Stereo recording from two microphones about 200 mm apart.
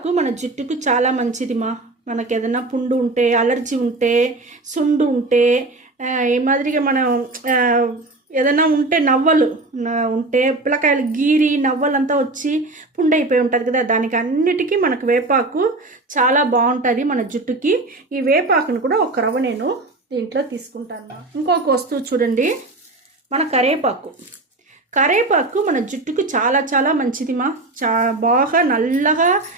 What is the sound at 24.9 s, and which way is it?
Speech, 40° right (ahead or behind).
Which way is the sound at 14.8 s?
45° right (ahead or behind).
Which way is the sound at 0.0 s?
35° right (ahead or behind).